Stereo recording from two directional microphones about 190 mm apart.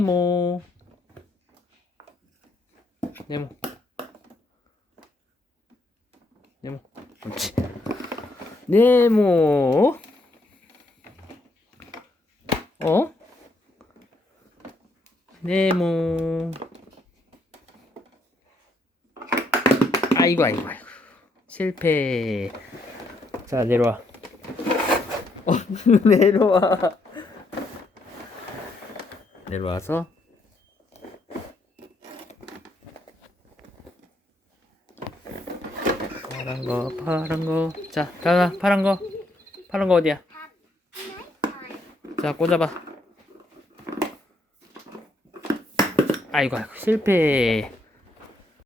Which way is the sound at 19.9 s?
15° left (ahead or behind).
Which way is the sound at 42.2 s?
5° left (ahead or behind).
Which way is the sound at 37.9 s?
Centre (ahead or behind).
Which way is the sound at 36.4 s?
5° right (ahead or behind).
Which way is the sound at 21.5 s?
10° left (ahead or behind).